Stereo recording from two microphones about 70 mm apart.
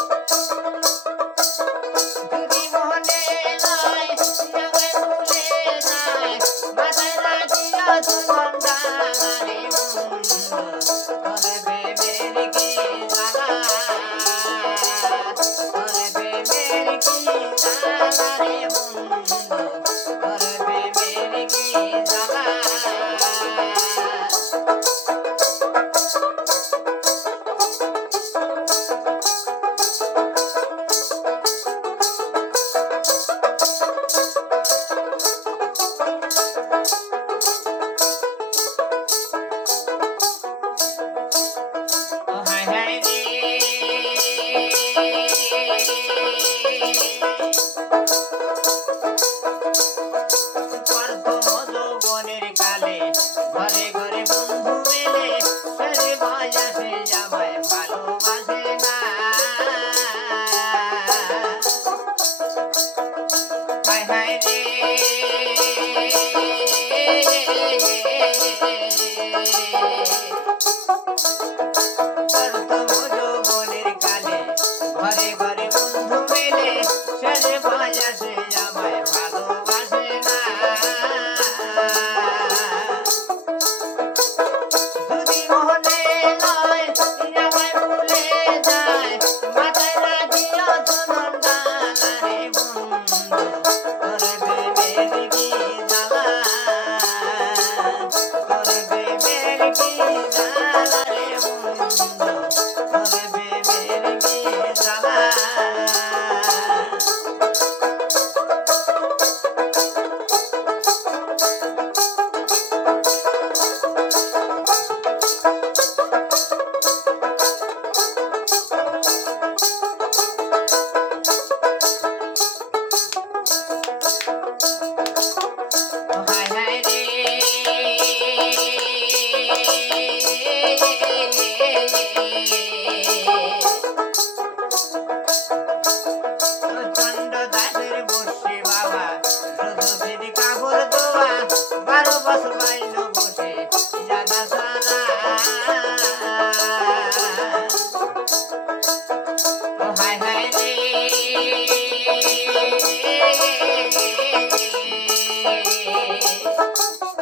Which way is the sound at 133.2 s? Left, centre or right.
Centre.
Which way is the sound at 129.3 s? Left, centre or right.
Centre.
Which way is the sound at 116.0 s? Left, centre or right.
Right.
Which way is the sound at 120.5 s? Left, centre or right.
Right.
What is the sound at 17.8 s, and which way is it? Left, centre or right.
Music, centre.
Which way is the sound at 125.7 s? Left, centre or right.
Left.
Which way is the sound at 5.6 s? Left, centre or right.
Centre.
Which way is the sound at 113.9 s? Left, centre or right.
Right.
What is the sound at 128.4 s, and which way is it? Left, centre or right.
Music, centre.